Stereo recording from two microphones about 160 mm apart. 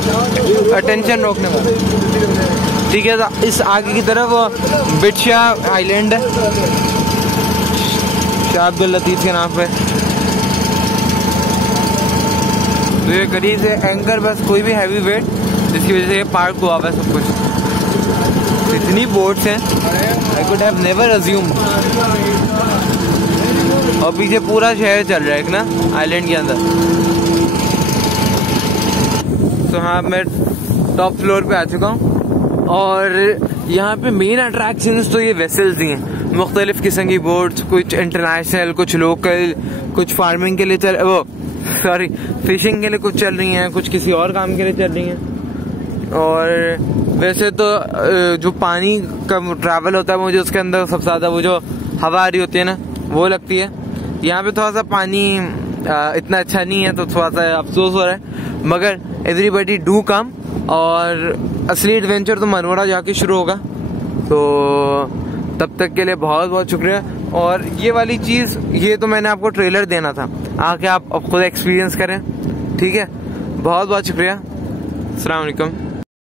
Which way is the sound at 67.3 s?
Centre (ahead or behind).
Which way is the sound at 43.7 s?
35° right (ahead or behind).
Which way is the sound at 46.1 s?
15° right (ahead or behind).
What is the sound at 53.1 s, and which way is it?
Speech, 30° right (ahead or behind).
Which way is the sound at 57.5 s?
40° right (ahead or behind).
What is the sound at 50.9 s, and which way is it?
Speech, 35° right (ahead or behind).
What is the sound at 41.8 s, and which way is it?
Speech, 10° right (ahead or behind).